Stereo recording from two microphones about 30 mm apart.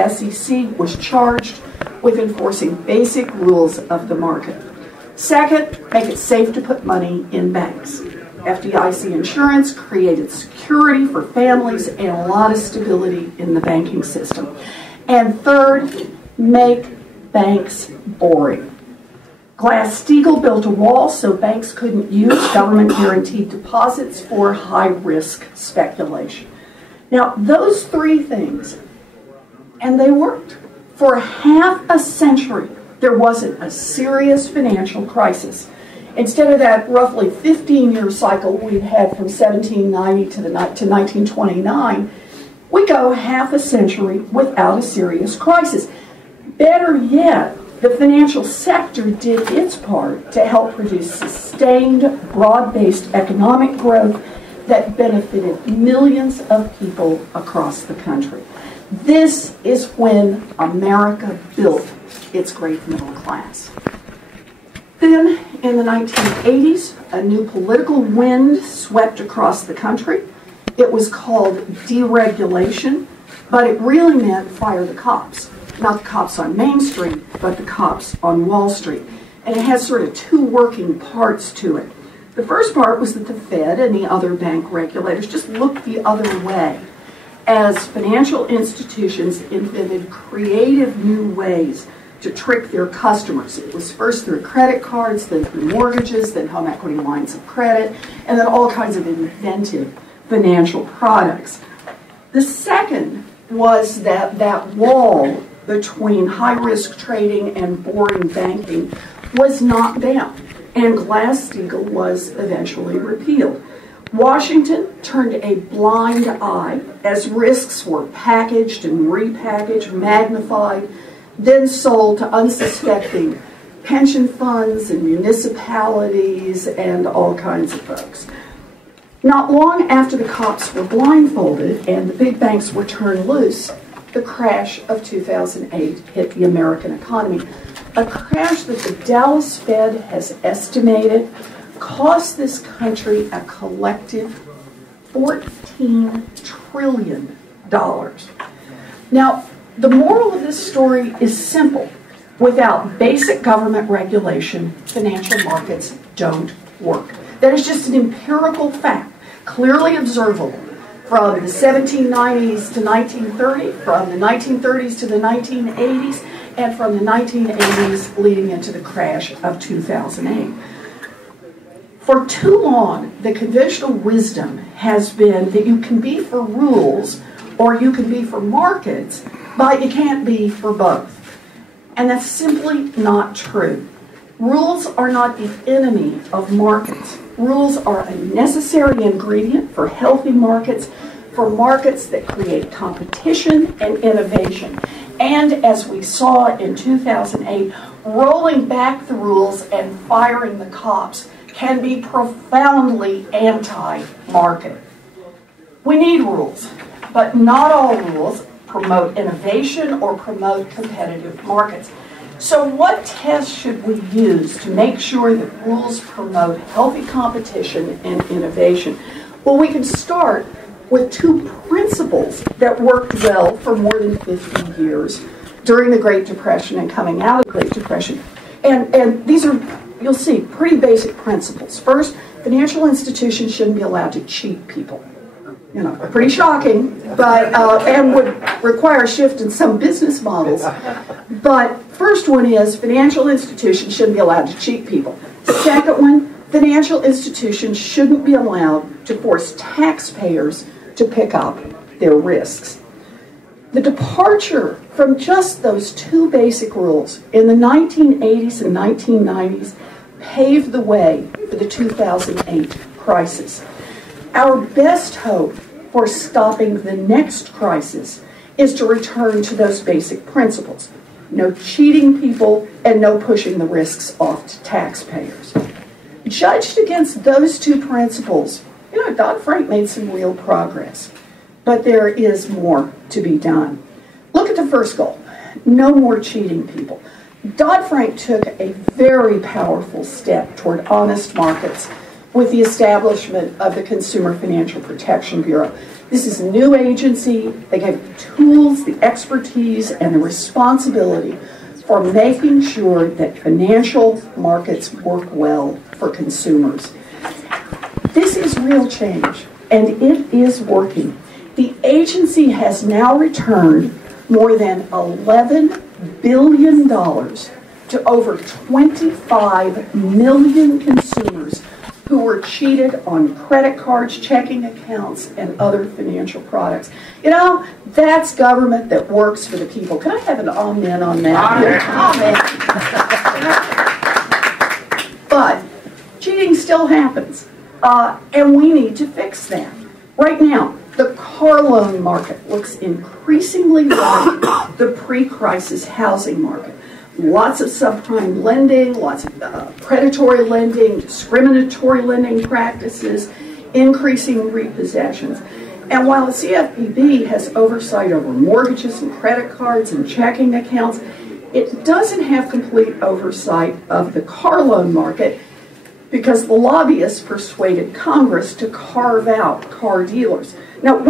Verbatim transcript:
S E C was charged with enforcing basic rules of the market. Second, make it safe to put money in banks. F D I C insurance created security for families and a lot of stability in the banking system. And third, make banks boring. Glass-Steagall built a wall so banks couldn't use government-guaranteed deposits for high-risk speculation. Now, those three things, and they worked. For half a century, there wasn't a serious financial crisis. Instead of that roughly fifteen-year cycle we'd had from seventeen ninety to, the, to nineteen twenty-nine, we go half a century without a serious crisis. Better yet, the financial sector did its part to help produce sustained, broad-based economic growth that benefited millions of people across the country. This is when America built its great middle class. Then, in the nineteen eighties, a new political wind swept across the country. It was called deregulation, but it really meant fire the cops. Not the cops on Main Street, but the cops on Wall Street. And it has sort of two working parts to it. The first part was that the Fed and the other bank regulators just looked the other way as financial institutions invented creative new ways to trick their customers. It was first through credit cards, then through mortgages, then home equity lines of credit, and then all kinds of inventive financial products. The second was that that wall between high-risk trading and boring banking was knocked down, and Glass-Steagall was eventually repealed. Washington turned a blind eye as risks were packaged and repackaged, magnified, then sold to unsuspecting pension funds and municipalities and all kinds of folks. Not long after the cops were blindfolded and the big banks were turned loose, the crash of two thousand eight hit the American economy. A crash that the Dallas Fed has estimated cost this country a collective fourteen trillion dollars. Now, the moral of this story is simple. Without basic government regulation, financial markets don't work. That is just an empirical fact, clearly observable. From the seventeen nineties to nineteen thirty, from the nineteen thirties to the nineteen eighties, and from the nineteen eighties leading into the crash of two thousand eight. For too long, the conventional wisdom has been that you can be for rules or you can be for markets, but you can't be for both. And that's simply not true. Rules are not the enemy of markets. Rules are a necessary ingredient for healthy markets, for markets that create competition and innovation. And as we saw in two thousand eight, rolling back the rules and firing the cops can be profoundly anti-market. We need rules, but not all rules promote innovation or promote competitive markets. So what tests should we use to make sure that rules promote healthy competition and innovation? Well, we can start with two principles that worked well for more than fifty years during the Great Depression and coming out of the Great Depression. And, and these are, you'll see, pretty basic principles. First, financial institutions shouldn't be allowed to cheat people. You know, pretty shocking, but uh, and would require a shift in some business models. But first one is financial institutions shouldn't be allowed to cheat people. Second one, financial institutions shouldn't be allowed to force taxpayers to pick up their risks. The departure from just those two basic rules in the nineteen eighties and nineteen nineties paved the way for the two thousand eight crisis. Our best hope for stopping the next crisis is to return to those basic principles. No cheating people and no pushing the risks off to taxpayers. Judged against those two principles, you know, Dodd-Frank made some real progress, but there is more to be done. Look at the first goal, no more cheating people. Dodd-Frank took a very powerful step toward honest markets with the establishment of the Consumer Financial Protection Bureau. This is a new agency. They gave the tools, the expertise, and the responsibility for making sure that financial markets work well for consumers. This is real change, and it is working. The agency has now returned more than eleven billion dollars to over twenty-five million consumers who were cheated on credit cards, checking accounts, and other financial products. You know, that's government that works for the people. Can I have an amen on that? Amen. But cheating still happens, uh, and we need to fix that. Right now, the car loan market looks increasingly like the pre-crisis housing market. Lots of subprime lending, lots of uh, predatory lending, discriminatory lending practices, increasing repossessions. And while the C F P B has oversight over mortgages and credit cards and checking accounts, it doesn't have complete oversight of the car loan market because the lobbyists persuaded Congress to carve out car dealers. Now,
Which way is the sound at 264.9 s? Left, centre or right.
Centre.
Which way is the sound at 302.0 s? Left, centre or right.
Centre.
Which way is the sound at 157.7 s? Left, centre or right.
Centre.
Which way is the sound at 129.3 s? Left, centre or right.
Centre.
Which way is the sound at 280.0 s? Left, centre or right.
Centre.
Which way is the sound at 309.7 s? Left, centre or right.
Centre.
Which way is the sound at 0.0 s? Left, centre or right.
Centre.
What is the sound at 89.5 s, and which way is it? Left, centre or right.
Speech, centre.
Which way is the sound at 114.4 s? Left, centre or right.
Centre.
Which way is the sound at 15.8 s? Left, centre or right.
Centre.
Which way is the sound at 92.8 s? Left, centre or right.
Centre.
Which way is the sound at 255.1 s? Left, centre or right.
Centre.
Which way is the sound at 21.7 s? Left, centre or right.
Centre.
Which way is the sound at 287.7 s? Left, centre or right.
Centre.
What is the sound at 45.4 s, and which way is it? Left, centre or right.
Speech, left.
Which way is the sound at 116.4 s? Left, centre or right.
Centre.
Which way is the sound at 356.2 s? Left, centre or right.
Centre.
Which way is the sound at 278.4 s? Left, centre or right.
Centre.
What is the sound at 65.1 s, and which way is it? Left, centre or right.
Speech, centre.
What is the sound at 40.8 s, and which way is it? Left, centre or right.
Speech, centre.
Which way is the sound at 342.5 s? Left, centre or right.
Centre.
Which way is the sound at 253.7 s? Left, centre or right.
Centre.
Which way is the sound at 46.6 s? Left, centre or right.
Centre.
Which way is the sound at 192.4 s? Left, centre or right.
Centre.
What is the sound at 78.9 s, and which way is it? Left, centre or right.
Speech, centre.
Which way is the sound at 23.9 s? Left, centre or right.
Centre.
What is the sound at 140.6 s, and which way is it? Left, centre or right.
A woman's voice, centre.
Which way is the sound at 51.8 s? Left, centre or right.
Centre.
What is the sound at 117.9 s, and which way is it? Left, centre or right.
A woman's voice, centre.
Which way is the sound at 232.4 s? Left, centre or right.
Centre.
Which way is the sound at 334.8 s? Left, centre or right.
Centre.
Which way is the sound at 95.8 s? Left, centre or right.
Centre.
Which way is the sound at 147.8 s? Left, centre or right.
Centre.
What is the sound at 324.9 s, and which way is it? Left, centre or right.
A woman's voice, centre.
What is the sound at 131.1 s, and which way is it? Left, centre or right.
Speech, right.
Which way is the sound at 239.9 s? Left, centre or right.
Centre.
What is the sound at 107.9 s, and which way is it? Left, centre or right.
A woman's voice, centre.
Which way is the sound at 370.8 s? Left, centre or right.
Right.